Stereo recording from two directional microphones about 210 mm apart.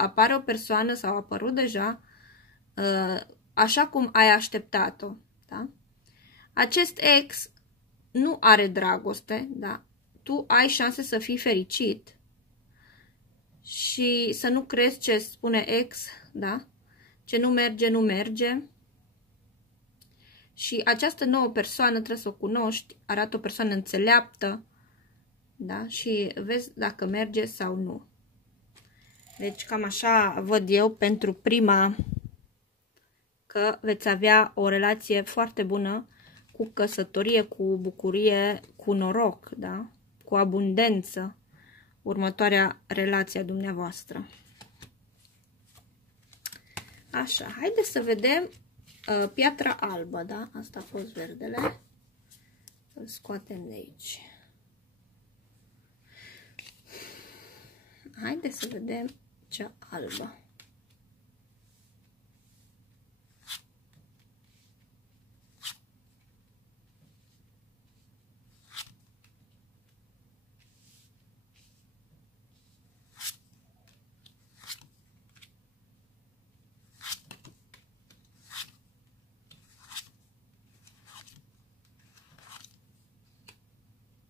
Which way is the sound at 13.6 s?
45° left (ahead or behind).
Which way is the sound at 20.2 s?
45° left (ahead or behind).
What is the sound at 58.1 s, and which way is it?
Speech, 45° left (ahead or behind).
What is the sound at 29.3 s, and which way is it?
Speech, 45° left (ahead or behind).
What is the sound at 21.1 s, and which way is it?
Speech, 45° left (ahead or behind).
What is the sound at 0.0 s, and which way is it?
A woman's voice, 45° left (ahead or behind).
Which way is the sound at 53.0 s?
45° left (ahead or behind).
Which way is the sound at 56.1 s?
45° left (ahead or behind).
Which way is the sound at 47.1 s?
45° left (ahead or behind).